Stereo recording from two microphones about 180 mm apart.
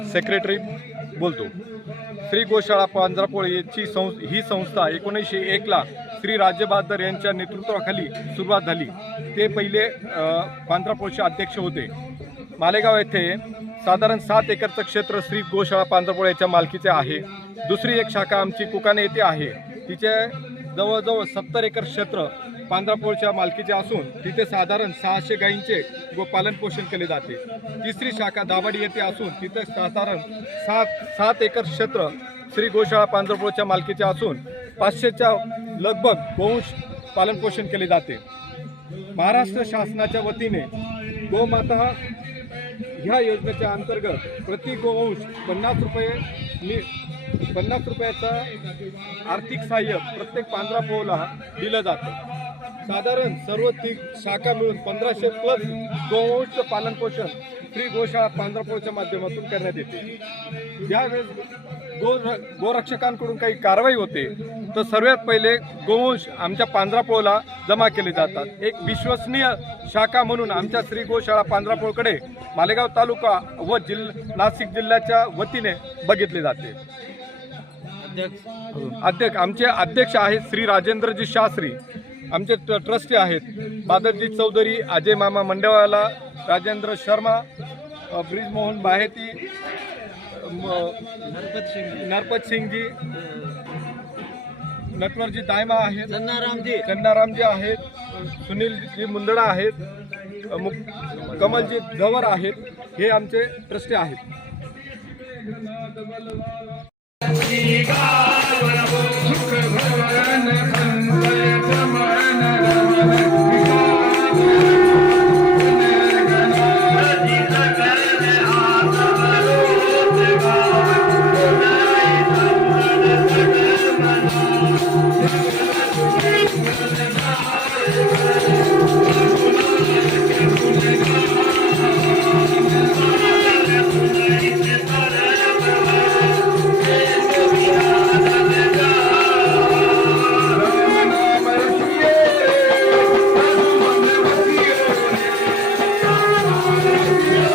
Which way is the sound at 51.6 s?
35° right (ahead or behind).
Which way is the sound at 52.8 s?
45° right (ahead or behind).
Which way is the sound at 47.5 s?
35° left (ahead or behind).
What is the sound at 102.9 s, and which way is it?
A man's voice, 50° left (ahead or behind).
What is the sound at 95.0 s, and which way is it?
A man's voice, 90° right.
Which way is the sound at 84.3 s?
40° right (ahead or behind).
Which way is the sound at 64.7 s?
5° right (ahead or behind).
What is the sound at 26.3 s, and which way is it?
Speech, 90° right.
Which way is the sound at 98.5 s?
35° right (ahead or behind).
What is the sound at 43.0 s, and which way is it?
A man's voice, 60° left (ahead or behind).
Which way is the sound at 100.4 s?
5° left (ahead or behind).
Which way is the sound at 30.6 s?
45° right (ahead or behind).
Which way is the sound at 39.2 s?
50° left (ahead or behind).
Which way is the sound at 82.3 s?
35° right (ahead or behind).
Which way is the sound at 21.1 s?
30° right (ahead or behind).